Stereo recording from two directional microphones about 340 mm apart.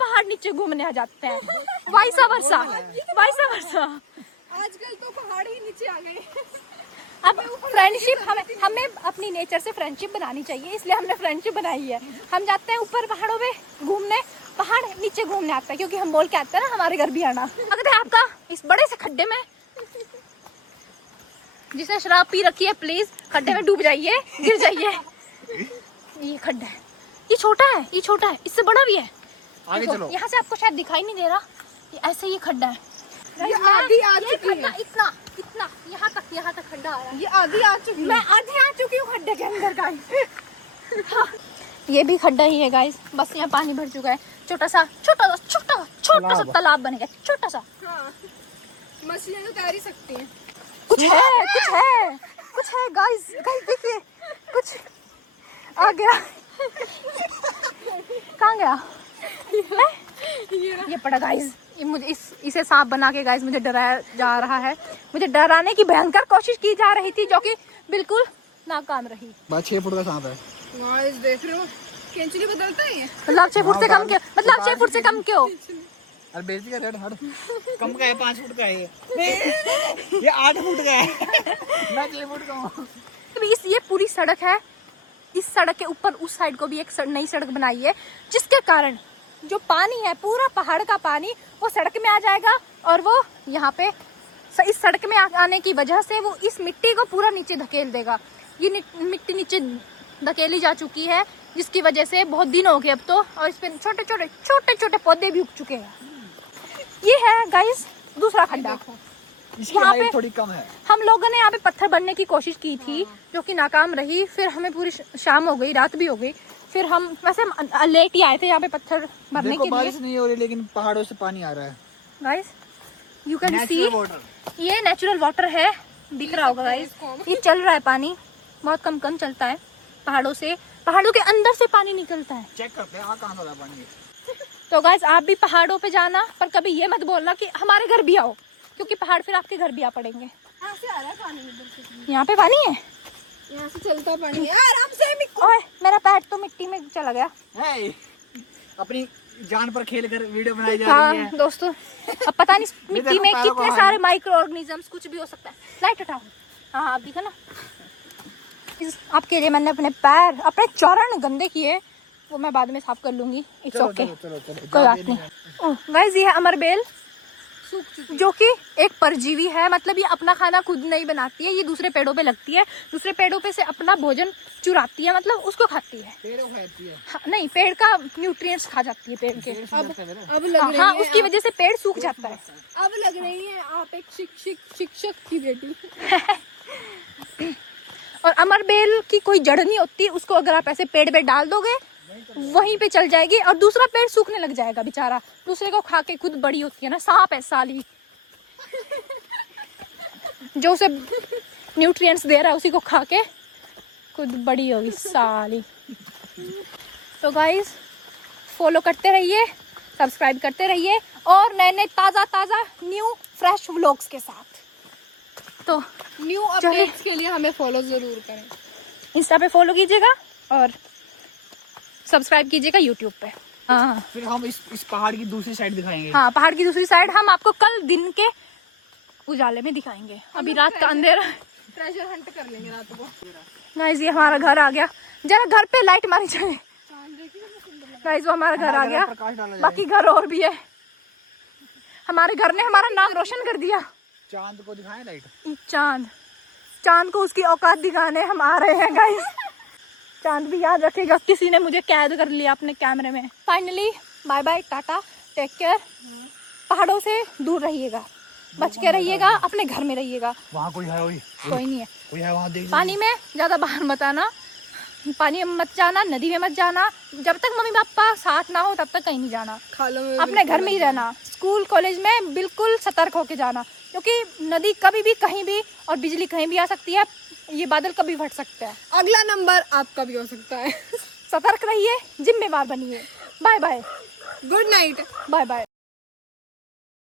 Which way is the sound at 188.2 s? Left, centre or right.
Centre.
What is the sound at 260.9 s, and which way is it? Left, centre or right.
Cricket, left.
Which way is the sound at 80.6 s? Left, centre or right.
Centre.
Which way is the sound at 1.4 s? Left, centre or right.
Centre.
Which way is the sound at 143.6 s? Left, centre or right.
Centre.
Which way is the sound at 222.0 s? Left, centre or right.
Left.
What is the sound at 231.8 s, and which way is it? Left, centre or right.
A woman's voice, left.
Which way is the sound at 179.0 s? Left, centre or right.
Left.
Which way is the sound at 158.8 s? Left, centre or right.
Centre.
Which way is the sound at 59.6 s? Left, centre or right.
Centre.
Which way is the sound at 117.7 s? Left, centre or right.
Left.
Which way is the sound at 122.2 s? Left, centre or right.
Centre.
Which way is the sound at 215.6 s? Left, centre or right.
Centre.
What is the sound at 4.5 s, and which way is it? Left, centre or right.
Speech, right.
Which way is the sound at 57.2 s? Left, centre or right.
Centre.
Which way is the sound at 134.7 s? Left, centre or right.
Centre.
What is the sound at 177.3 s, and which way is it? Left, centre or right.
A woman's voice, centre.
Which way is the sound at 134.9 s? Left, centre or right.
Left.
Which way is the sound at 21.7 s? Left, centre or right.
Centre.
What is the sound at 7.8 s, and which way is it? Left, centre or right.
A woman's voice, centre.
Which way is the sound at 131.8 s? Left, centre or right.
Left.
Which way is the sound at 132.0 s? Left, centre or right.
Centre.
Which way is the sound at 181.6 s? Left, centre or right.
Centre.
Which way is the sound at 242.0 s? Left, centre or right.
Centre.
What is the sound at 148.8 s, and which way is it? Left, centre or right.
A man's voice, left.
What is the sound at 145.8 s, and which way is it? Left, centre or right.
Speech, centre.